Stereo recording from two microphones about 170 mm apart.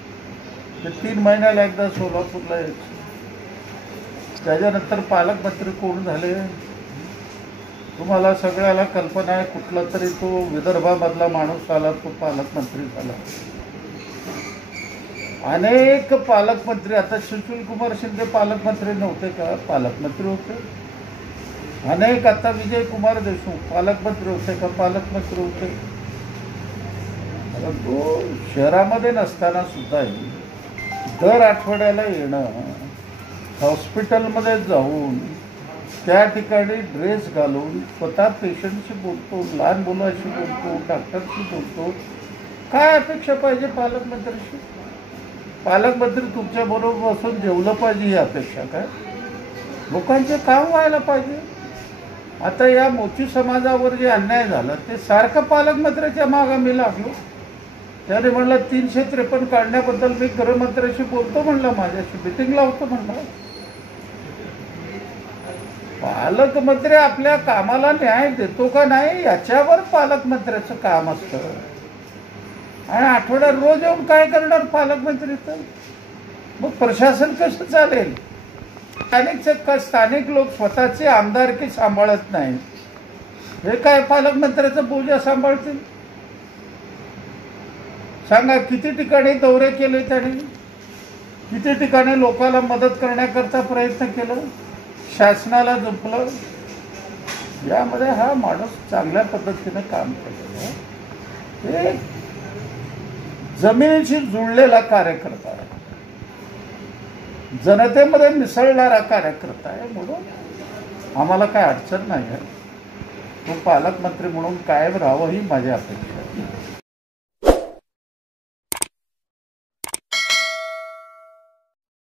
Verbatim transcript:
ते तीन महिन्याला एकदा सोलापूरला यायचं. त्याच्यानंतर पालकमंत्री कोण झाले तुम्हाला सगळ्याला कल्पना आहे. कुठला तरी तो विदर्भामधला माणूस आला, तो पालकमंत्री झाला. अनेक पालकमंत्री, आता सुशीलकुमार शिंदे पालकमंत्री नव्हते का? पालकमंत्री होते. अनेक, आता विजयकुमार देशमुख पालकमंत्री होते का? पालकमंत्री होते. तो शहरामध्ये नसताना सुद्धाही दर आठवड्याला येणं, हॉस्पिटलमध्ये जाऊन त्या ठिकाणी ड्रेस घालून स्वतः पेशंटशी बोलतो, लहान मुलाशी बोलतो, डॉक्टरशी बोलतो. काय अपेक्षा पाहिजे पालकमंत्र्याशी? पालकमंत्री तुमच्याबरोबर बसून जेवलं पाहिजे ही अपेक्षा काय? लोकांचे काम व्हायला पाहिजे. आता या मोची समाजावर जे अन्याय झाला ते सारखं पालकमंत्र्याच्या मागं मी लागलो. त्याने म्हणलं तीनशे त्रेपन्न काढण्याबद्दल मी गृहमंत्र्याशी बोलतो म्हणलं, माझ्याशी मिटिंग लावतो म्हणलं. पालकमंत्री आपल्या कामाला न्याय देतो का नाही याच्यावर पालकमंत्र्याचं काम असतं. आणि आठवड्यात रोज येऊन काय करणार पालकमंत्री? तर मग प्रशासन कसं चालेल? स्थानिक स्थानिक लोक स्वतःची आमदारकी सांभाळत नाही, हे काय पालकमंत्र्याचं बोजा सांभाळतील? सांगा, किती ठिकाणी दौरे केले त्यांनी, किती ठिकाणी लोकांना मदत करण्याकरता प्रयत्न केला, शासनाला जुंपलं. यामध्ये हा माणूस चांगल्या पद्धतीने काम केलेलं, हे जमिनीशी जुळलेला कार्यकर्ता आहे, जनतेमध्ये मिसळणारा कार्यकर्ता आहे. म्हणून आम्हाला काय अडचण नाही आहे. तो पालकमंत्री म्हणून कायम राहावं ही माझी अपेक्षा आहे.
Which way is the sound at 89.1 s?
20° left (ahead or behind).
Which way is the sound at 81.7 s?
15° left (ahead or behind).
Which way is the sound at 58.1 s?
20° left (ahead or behind).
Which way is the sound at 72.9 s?
20° left (ahead or behind).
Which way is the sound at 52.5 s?
20° left (ahead or behind).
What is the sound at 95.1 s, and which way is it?
Speech, 15° left (ahead or behind).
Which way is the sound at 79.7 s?
20° left (ahead or behind).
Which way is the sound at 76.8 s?
15° left (ahead or behind).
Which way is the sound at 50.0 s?
20° left (ahead or behind).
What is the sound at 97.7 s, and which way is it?
Speech, 15° left (ahead or behind).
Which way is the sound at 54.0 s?
15° left (ahead or behind).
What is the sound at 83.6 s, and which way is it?
Speech, 20° left (ahead or behind).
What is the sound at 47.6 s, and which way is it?
Speech, 20° left (ahead or behind).